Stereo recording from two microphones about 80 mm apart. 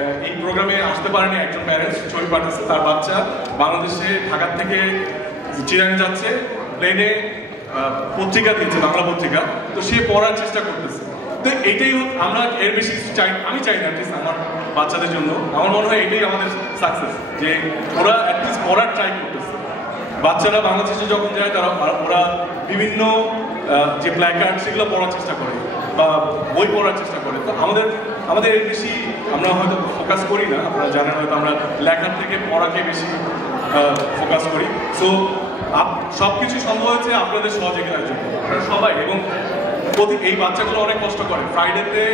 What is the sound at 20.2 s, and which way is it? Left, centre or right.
A man's voice, left.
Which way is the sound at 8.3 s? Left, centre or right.
Left.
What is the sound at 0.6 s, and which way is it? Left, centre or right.
A man's voice, left.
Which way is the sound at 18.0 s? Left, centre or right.
Left.